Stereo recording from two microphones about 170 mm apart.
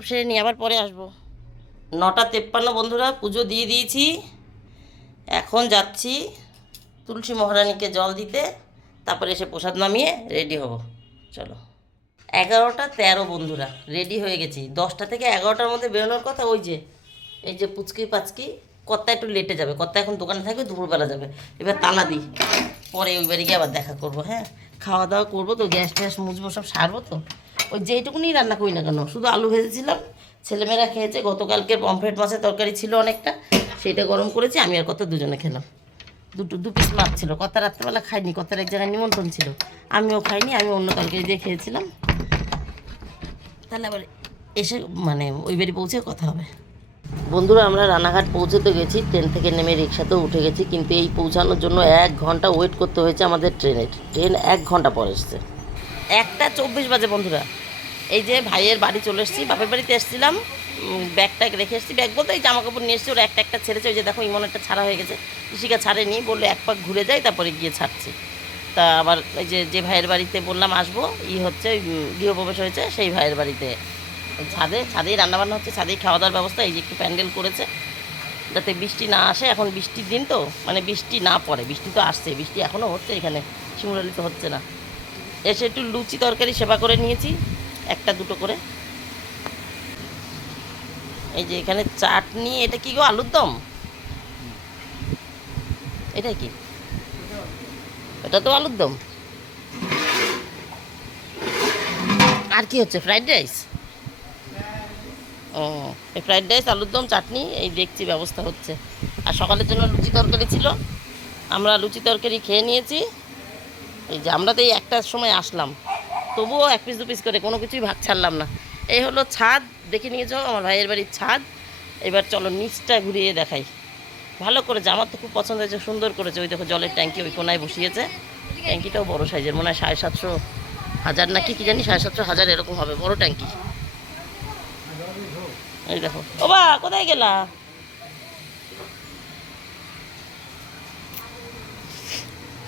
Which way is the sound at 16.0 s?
20° left (ahead or behind).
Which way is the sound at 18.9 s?
10° left (ahead or behind).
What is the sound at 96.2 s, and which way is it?
Speech, centre (ahead or behind).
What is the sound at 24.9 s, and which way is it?
A woman's voice, 5° right (ahead or behind).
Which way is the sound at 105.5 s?
Centre (ahead or behind).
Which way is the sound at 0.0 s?
Centre (ahead or behind).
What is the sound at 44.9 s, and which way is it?
Speech, 70° left (ahead or behind).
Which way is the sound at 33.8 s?
10° right (ahead or behind).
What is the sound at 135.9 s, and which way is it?
Speech, centre (ahead or behind).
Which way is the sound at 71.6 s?
Centre (ahead or behind).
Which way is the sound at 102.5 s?
20° right (ahead or behind).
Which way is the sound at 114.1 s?
Centre (ahead or behind).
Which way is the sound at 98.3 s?
5° right (ahead or behind).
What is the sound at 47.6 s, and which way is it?
Speech, 10° right (ahead or behind).